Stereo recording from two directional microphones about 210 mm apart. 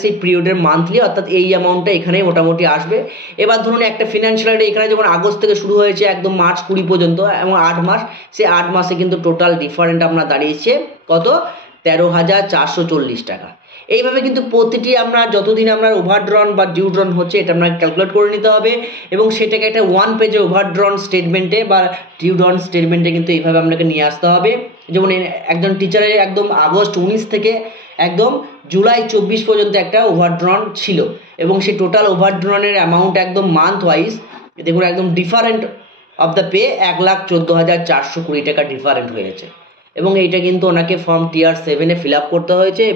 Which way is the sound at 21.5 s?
50° right (ahead or behind).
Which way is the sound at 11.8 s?
50° right (ahead or behind).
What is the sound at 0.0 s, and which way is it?
Speech, 50° right (ahead or behind).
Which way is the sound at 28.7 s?
55° right (ahead or behind).